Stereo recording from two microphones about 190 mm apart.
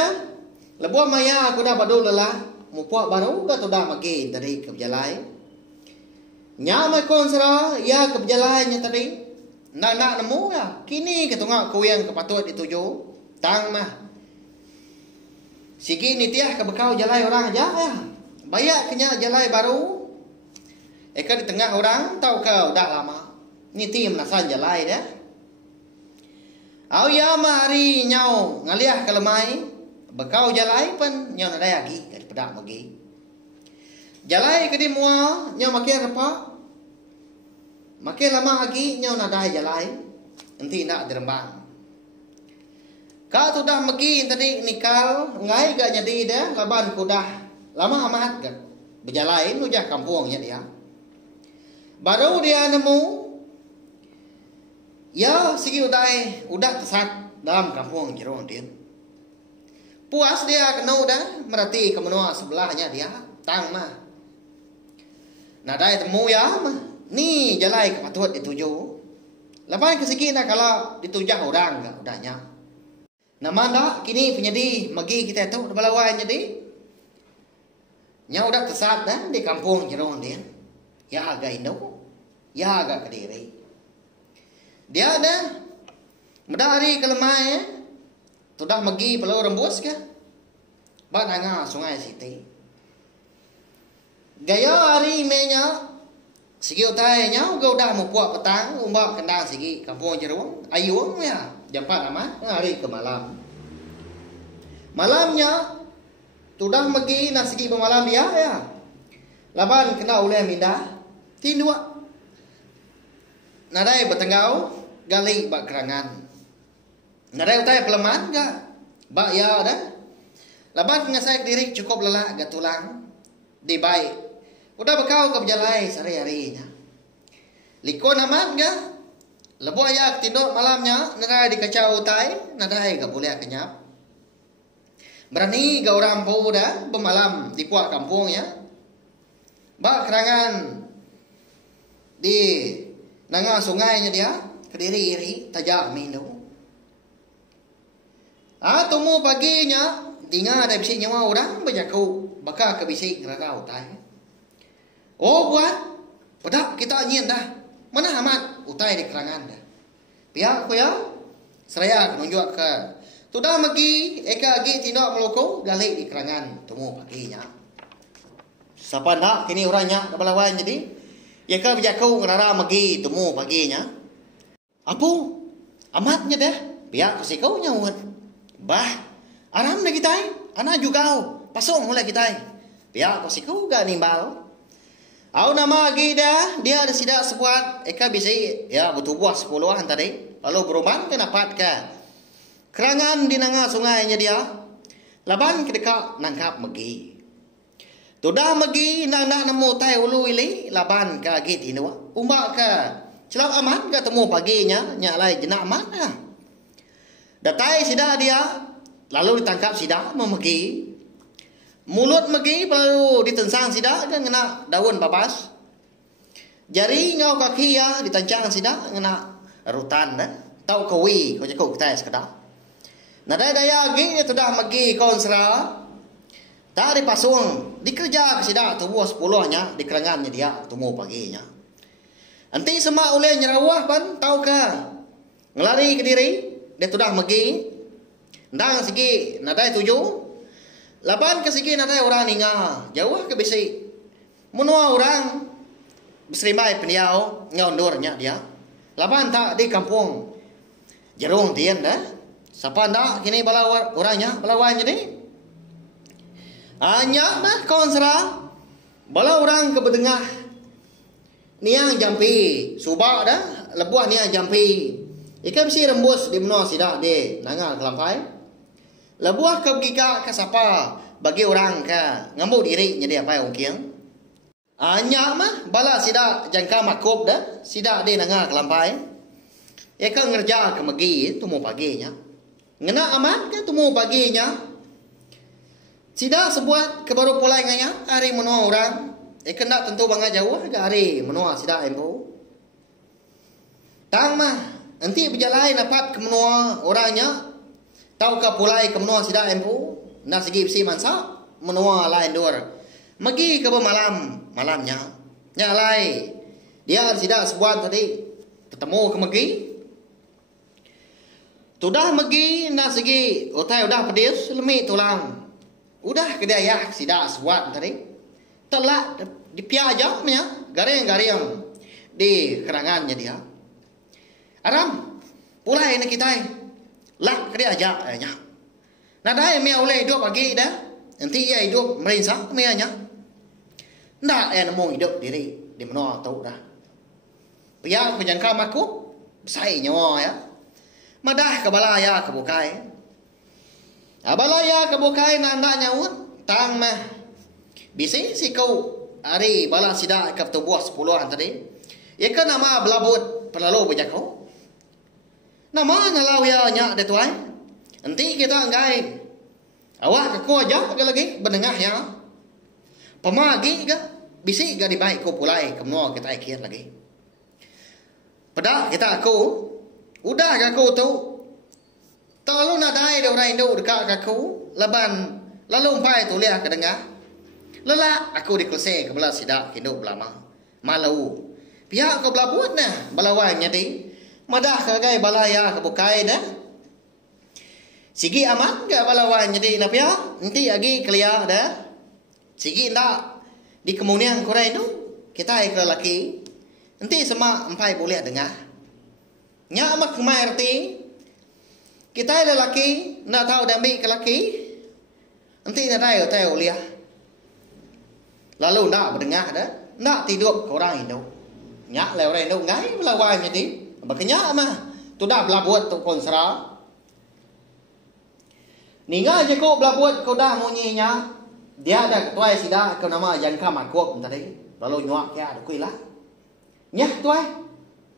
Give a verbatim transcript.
là bố maya có đa bà đô là lá một quả bà nấu đã tôi đa mà kê ta đi cặp gia lai nhá mấy con sao ya cặp gia lai nha ta đi nà nà nà mũ à kini cái tôi ngạo cô yên cái bà tôi đi tôi vô tăng mà segini tiah ke bekau jalai orang aja ya banyak kenya jalai baru eka di tengah orang tahu kau dah lama ni tim nasan jalai dah au ya mari nyau ngaliah kelemai bekau jalai pun nyau nadai lagi dari pedak magi jalai ke di mua nyau makin apa makin lama lagi nyau nadai jalai nanti nak derembang kau tu dah magi tadi nikal ngai gak jadi dah laban ku dah lama amat gak berjalain ujah kampungnya dia baru dia nemu ya segi udai udah tersat dalam kampung jerong dia puas dia kena dah merhati ke menua sebelahnya dia tang mah nadai temu ya mah ni jalai ke patut dituju laban ke segi nak kalau ditujah orang gak udahnya nama dah kini penyedi magi kita tu balawai jadi nyau dah tersat dah di kampung jerong dia ya agak Indo ya agak Kediri dia dah medari kelemai tu dah magi Pulau Rembus ke bananga Sungai Siti gaya hari menya segi utai nyau gau dah mau puak petang umbak kendang segi kampung jerong ayung ya jam empat nama hari ke malam malamnya sudah magi nak segi pemalam dia ya laban kena oleh minda tinua nadai bertenggau gali bak kerangan nadai utai peleman ga bak ya dah laban ngasai diri cukup lelah ga tulang di baik udah bekau ke berjalai sehari-harinya liko namat ga lebu ayak tidur malamnya nadai dikacau utai nadai ga boleh kenyap berani ga orang pau dah bermalam di puak kampung ya bak kerangan di nanga sungainya dia Kediri iri tajak minum ah temu paginya dinga ada bisik nyawa orang berjaku baka ke bisik ragau utai oh buat pedak kita nyin dah mana amat utai di kerangan dah pihak aku ya seraya menunjuk ke tu dah magi eka agi tindak meloko galik di kerangan temu paginya siapa nak kini orangnya balawai jadi eka berjaku ngerara magi temu paginya apu amatnya dah pihak kusikau nyawat bah aram na kita anak juga pasong mulai kita pihak kusikau gak nimbal au nama agi dah dia ada sidak sebuat eka bisa ya butuh buah sepuluhan tadi lalu beruban kenapat ke kerangan di nanga sungainya dia laban kedekat nangkap magi tu dah magi nang nak nemu tai ulu ili laban ke agi tinua umbak ke celak amat ke temu paginya nyalai jenak amat lah datai sidak dia lalu ditangkap sidak memegi mulut megi lalu ditensang sidak dan kena daun babas Jadi ngau kakia ditancang sida ngena rutan dah. Tau kawi kau cakap kita sekedar. Nada daya gini sudah magi konsra. Tak dipasung dikerja sida tubuh sepuluhnya di kerangannya dia temu paginya. Nanti semua oleh nyerawah pan tahu ke ngelari ke diri dia sudah magi. Ndang segi nada tujuh. Lapan ke segi nada orang ninga jauh ke bisi. Menua orang berserimai peniau ngondornya dia. Lapan tak di kampung. Jerung tian dah. Siapa ndak kini bala orangnya, balawan jadi. Hanya dah konsra bala orang ke bedengah. Niang jampi, subak dah, lebuah niang jampi. Ikan si rembus di menua sidak de nangal kelampai. Lebuah ke gika ke siapa bagi orang ke ngambu diri jadi apa yang kiang. Hanya mah bala sidak jangka makop dah, sidak de nangal kelampai. Eka ngerja ke megi tumu paginya. Ngena aman ke tumu paginya. Sida sebuat ke baru pulai ngaya hari menua orang. Eka ndak tentu bangga jauh ke hari menua sida empu. Tang mah nanti berjalan dapat ke menua orangnya. Tahu ke pulai ke menua sida empu. Ndak segi besi mansa menua lain dor. Megi ke malam malamnya. Nyalai. Dia sida sebuat tadi ketemu ke megi. Sudah megi nak segi otai udah pedis lemik tulang. Udah kedaya sidak sebuat tadi. Telak di piajamnya gareng-gareng di kerangannya dia. Aram pulai nak kita. Lak kedaya aja. Nadai me oleh hidup pagi dah. Nanti ia hidup merinsak meanya. Ndak eh nemu hidup diri di menua tahu dah. Pihak penjangka maku sai nyawa ya. Madah ke balaya ke bukai. Balaya ke bukai nanda nyawut. Tang mah. Bisi si kau. Hari bala sidak ke tubuh sepuluhan tadi. Ia nama belabut. Perlalu berjakau. Nama nalau ya nyak de tuai. Nanti kita anggai. Awak ke ku aja ke lagi. Bendengah ya. Pemagi ke. Bisi ke di baik ku pulai. Kemua kita ikhir lagi. Pada kita aku. Udah aku tu. Terlalu nadai dia orang Indo dekat aku. Leban. Lalu umpai tu lihat ke dengar. Lelak aku dikelesai ke belah sidak Indo belama. Malu. Pihak aku belabut nah. Balawannya di. Madah ke gai balaya ke bukai dah. Sigi aman ke balawannya di. Nah pihak. Nanti lagi kelia dah. Sigi tak. Di kemunian korang itu. Kita ke laki. Nanti semua umpai boleh dengar. Nyak mak mengerti kita lelaki nak tahu dami ke laki nanti nak tahu tahu liah lalu nak berdengar dah nak tidur ke orang Indo nyak le orang Indo ngai melawan jadi makanya mah tu dah belabut tu konsra ninga je ko belabut ko dah munyinya dia dah tuai sida ke nama jangka makop tadi lalu nyuak ya ada kuilah nyah tuai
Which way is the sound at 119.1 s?
45° right (ahead or behind).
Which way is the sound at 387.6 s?
40° right (ahead or behind).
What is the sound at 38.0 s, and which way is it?
A woman's voice, 45° right (ahead or behind).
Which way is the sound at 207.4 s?
40° right (ahead or behind).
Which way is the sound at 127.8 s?
50° right (ahead or behind).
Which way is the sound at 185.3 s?
40° right (ahead or behind).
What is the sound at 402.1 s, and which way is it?
A man's voice, 45° right (ahead or behind).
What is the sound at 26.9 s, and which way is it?
A woman's voice, 45° right (ahead or behind).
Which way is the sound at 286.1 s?
45° right (ahead or behind).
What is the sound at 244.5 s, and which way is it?
A man's voice, 40° right (ahead or behind).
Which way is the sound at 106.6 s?
45° right (ahead or behind).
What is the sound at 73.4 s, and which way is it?
A woman's voice, 45° right (ahead or behind).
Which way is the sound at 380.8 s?
50° right (ahead or behind).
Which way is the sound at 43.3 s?
45° right (ahead or behind).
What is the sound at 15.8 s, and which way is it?
A woman's voice, 45° right (ahead or behind).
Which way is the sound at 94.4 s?
45° right (ahead or behind).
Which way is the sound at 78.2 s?
50° right (ahead or behind).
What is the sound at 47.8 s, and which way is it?
Speech, 40° right (ahead or behind).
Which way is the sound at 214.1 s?
40° right (ahead or behind).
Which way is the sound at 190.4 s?
45° right (ahead or behind).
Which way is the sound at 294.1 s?
45° right (ahead or behind).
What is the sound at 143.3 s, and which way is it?
A woman's voice, 45° right (ahead or behind).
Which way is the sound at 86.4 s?
50° right (ahead or behind).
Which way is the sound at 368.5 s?
50° right (ahead or behind).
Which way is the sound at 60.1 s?
45° right (ahead or behind).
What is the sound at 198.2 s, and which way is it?
A man's voice, 35° right (ahead or behind).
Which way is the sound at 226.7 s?
45° right (ahead or behind).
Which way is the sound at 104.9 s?
45° right (ahead or behind).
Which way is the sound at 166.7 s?
45° right (ahead or behind).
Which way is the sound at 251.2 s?
35° right (ahead or behind).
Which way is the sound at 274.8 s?
45° right (ahead or behind).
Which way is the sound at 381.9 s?
45° right (ahead or behind).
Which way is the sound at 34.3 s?
45° right (ahead or behind).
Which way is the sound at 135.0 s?
50° right (ahead or behind).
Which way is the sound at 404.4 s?
45° right (ahead or behind).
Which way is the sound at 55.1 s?
45° right (ahead or behind).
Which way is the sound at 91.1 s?
50° right (ahead or behind).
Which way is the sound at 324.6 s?
45° right (ahead or behind).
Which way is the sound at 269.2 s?
45° right (ahead or behind).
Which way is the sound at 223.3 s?
40° right (ahead or behind).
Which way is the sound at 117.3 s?
50° right (ahead or behind).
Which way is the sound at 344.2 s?
40° right (ahead or behind).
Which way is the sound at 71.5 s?
45° right (ahead or behind).